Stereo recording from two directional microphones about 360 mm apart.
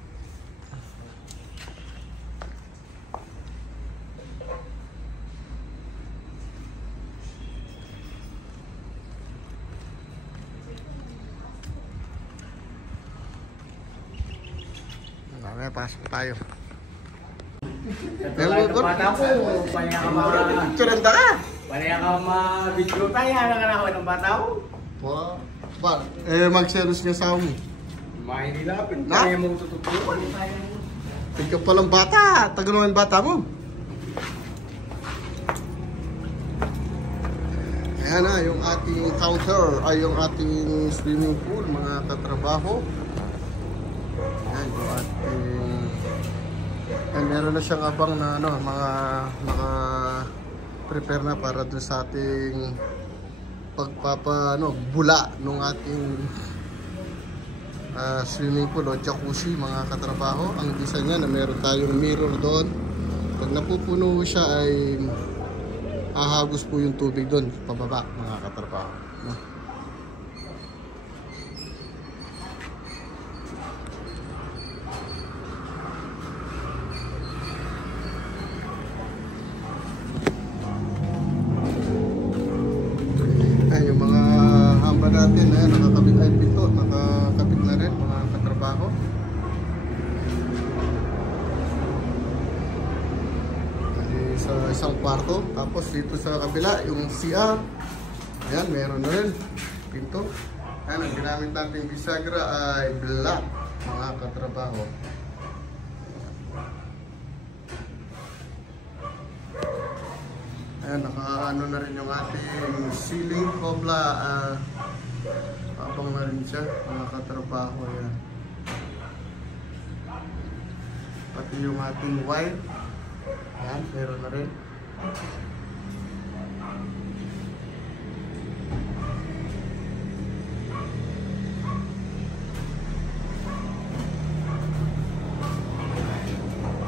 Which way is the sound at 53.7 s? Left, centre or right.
Centre.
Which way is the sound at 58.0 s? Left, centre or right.
Centre.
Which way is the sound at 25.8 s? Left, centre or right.
Centre.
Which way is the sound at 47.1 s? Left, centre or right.
Centre.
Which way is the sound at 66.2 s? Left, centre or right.
Centre.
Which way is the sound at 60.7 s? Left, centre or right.
Centre.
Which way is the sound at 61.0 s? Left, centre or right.
Centre.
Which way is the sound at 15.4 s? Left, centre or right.
Centre.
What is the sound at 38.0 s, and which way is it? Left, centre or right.
A man's voice, centre.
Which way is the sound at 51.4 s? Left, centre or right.
Centre.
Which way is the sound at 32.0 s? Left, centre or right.
Right.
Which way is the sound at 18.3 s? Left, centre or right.
Centre.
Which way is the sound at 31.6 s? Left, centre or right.
Centre.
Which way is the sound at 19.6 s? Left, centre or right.
Centre.